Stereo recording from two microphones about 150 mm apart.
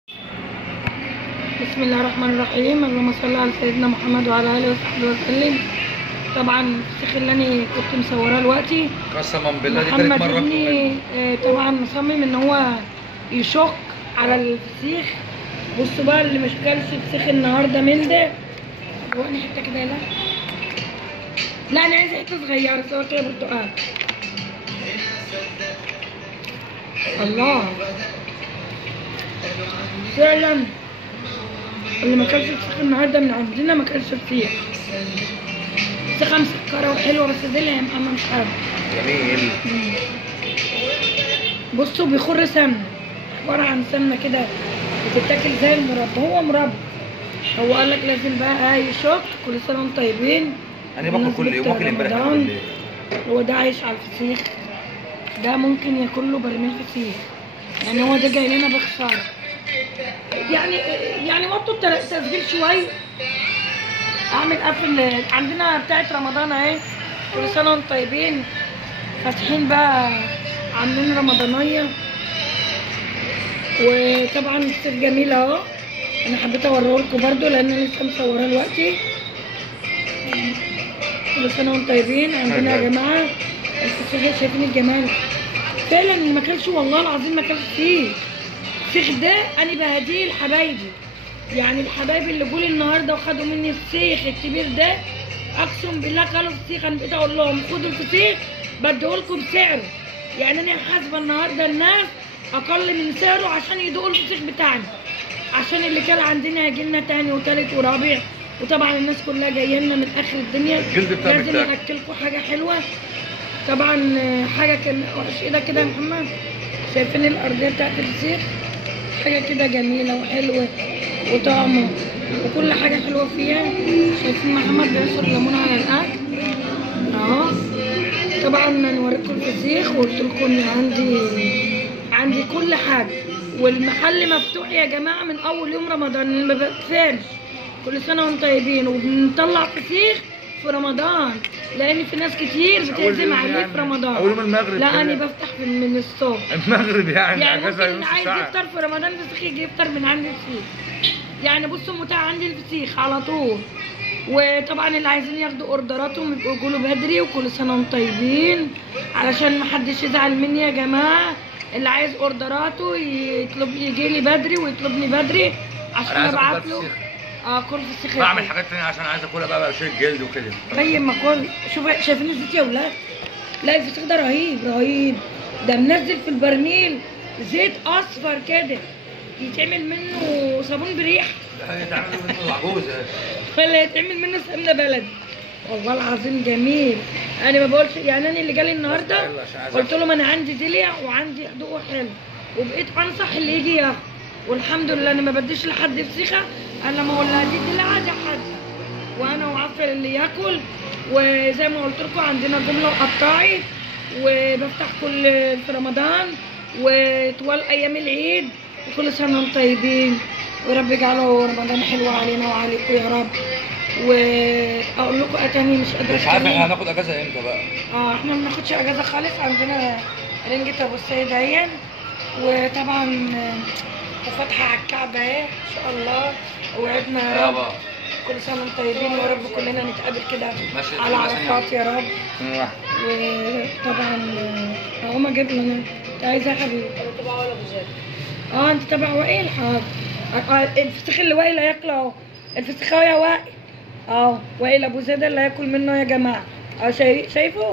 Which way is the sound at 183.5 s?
45° right (ahead or behind).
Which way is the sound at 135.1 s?
40° right (ahead or behind).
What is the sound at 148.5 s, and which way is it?
Speech, 30° right (ahead or behind).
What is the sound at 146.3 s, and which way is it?
A man's voice, 10° right (ahead or behind).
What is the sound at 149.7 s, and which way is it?
A man's voice, 40° right (ahead or behind).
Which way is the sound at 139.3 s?
35° right (ahead or behind).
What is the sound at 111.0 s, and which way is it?
A man's voice, 15° right (ahead or behind).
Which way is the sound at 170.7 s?
15° right (ahead or behind).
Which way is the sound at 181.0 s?
45° right (ahead or behind).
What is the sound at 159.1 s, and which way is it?
A woman's voice, 30° right (ahead or behind).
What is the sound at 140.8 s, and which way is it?
A man's voice, 40° right (ahead or behind).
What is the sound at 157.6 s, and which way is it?
Speech, 10° right (ahead or behind).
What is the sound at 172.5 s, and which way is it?
A woman's voice, 40° right (ahead or behind).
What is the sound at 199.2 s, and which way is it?
Speech, 45° right (ahead or behind).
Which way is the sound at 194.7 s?
35° right (ahead or behind).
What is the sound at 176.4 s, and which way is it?
A woman's voice, 50° right (ahead or behind).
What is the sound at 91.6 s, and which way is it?
A woman's voice, 40° right (ahead or behind).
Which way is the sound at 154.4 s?
45° right (ahead or behind).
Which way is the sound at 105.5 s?
40° right (ahead or behind).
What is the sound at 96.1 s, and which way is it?
A woman's voice, 45° right (ahead or behind).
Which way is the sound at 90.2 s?
45° right (ahead or behind).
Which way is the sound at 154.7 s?
25° right (ahead or behind).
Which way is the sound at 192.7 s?
30° right (ahead or behind).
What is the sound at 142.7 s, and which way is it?
Speech, 25° right (ahead or behind).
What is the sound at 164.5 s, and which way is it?
A woman's voice, 30° right (ahead or behind).